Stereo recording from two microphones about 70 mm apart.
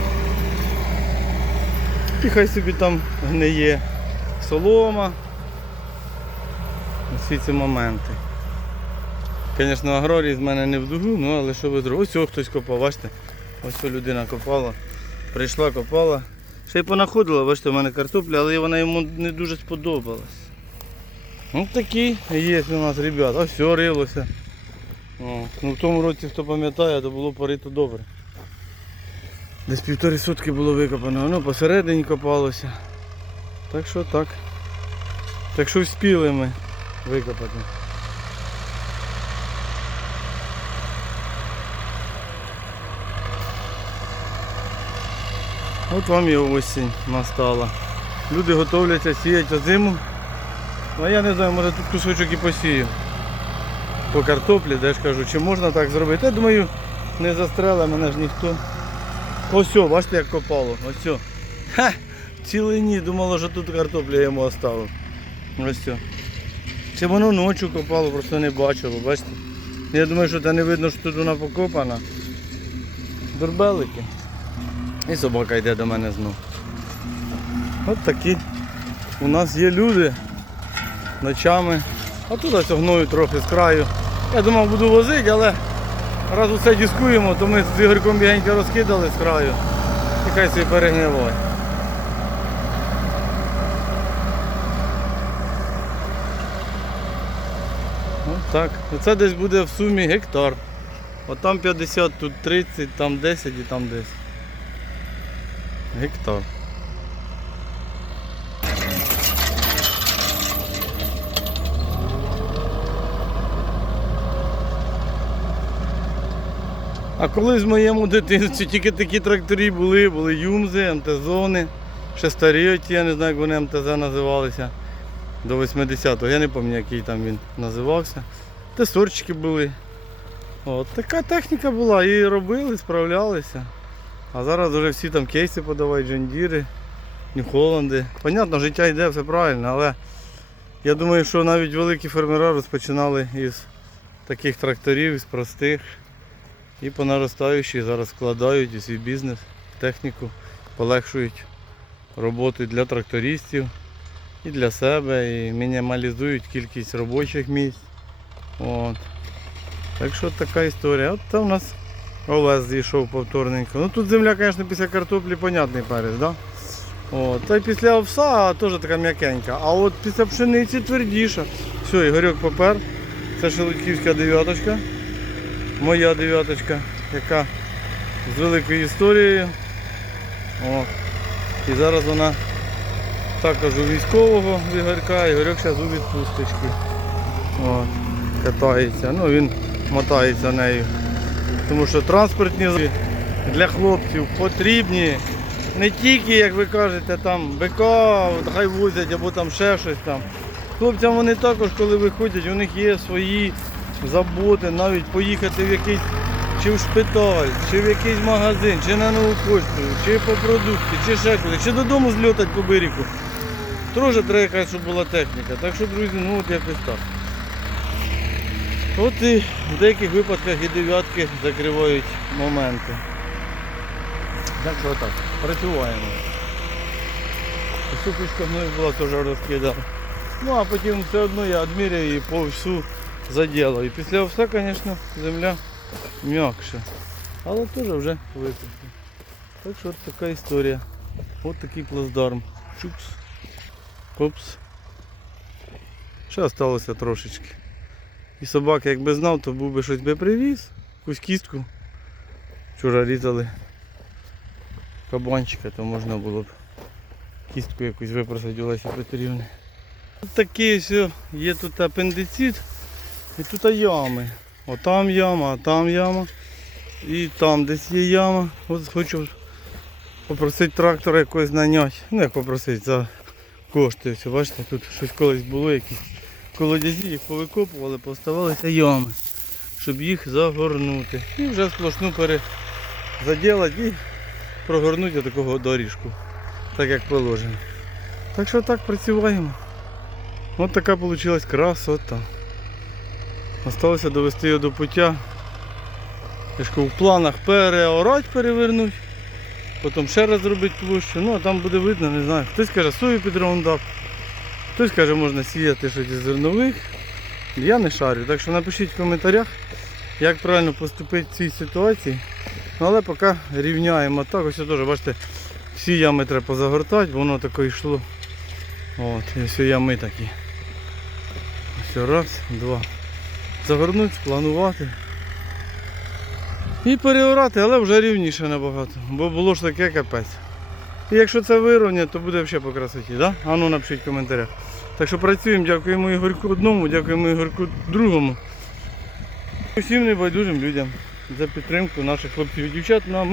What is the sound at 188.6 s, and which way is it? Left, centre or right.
Speech, right.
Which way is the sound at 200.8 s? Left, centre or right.
Right.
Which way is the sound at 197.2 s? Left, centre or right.
Centre.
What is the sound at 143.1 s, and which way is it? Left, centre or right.
Speech, right.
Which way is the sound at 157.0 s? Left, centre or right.
Centre.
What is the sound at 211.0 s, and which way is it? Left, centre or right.
Speech, centre.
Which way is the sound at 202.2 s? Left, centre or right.
Centre.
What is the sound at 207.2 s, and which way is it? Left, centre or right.
Speech, centre.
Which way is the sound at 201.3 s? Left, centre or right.
Centre.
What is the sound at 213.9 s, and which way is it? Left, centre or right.
Speech, centre.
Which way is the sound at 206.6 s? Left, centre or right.
Centre.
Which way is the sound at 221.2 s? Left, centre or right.
Centre.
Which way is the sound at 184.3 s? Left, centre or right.
Centre.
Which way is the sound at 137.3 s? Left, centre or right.
Centre.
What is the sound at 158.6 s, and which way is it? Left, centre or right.
Speech, centre.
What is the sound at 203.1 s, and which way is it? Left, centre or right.
Speech, centre.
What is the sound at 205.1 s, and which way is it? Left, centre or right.
Speech, centre.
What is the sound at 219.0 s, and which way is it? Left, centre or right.
Speech, centre.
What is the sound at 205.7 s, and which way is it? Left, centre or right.
Speech, centre.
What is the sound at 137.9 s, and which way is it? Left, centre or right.
Speech, centre.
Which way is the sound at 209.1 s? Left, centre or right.
Right.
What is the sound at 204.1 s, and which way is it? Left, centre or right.
Speech, right.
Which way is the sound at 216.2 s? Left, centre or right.
Centre.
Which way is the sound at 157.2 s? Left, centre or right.
Centre.